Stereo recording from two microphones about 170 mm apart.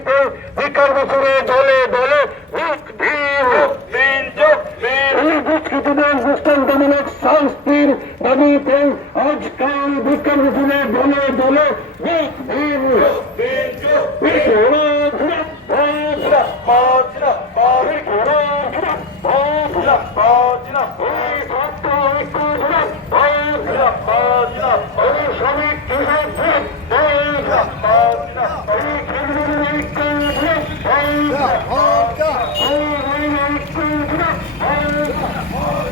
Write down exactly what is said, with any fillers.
বিকাল বছরে দলে দলে দৃষ্টান্তমূলক শাস্তির দাবিতে আজকাল বিকাল বছরে দলে দলে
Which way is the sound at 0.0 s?
10° right (ahead or behind).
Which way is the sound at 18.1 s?
45° left (ahead or behind).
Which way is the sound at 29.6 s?
25° left (ahead or behind).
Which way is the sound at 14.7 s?
60° left (ahead or behind).